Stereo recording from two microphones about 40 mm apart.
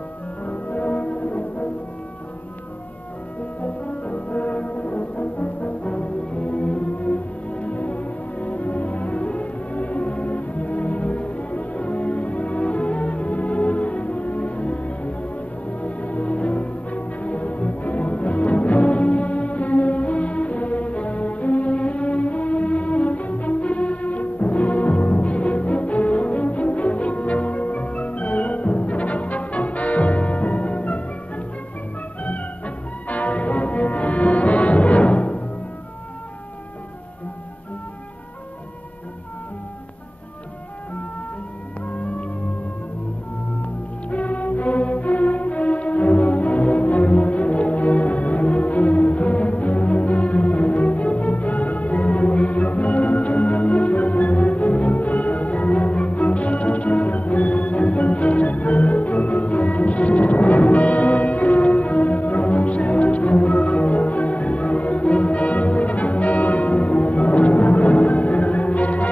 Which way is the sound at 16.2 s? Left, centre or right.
Left.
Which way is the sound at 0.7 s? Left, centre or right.
Left.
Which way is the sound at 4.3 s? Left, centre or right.
Left.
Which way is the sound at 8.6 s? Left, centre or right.
Left.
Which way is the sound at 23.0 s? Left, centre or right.
Left.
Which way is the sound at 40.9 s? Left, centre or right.
Left.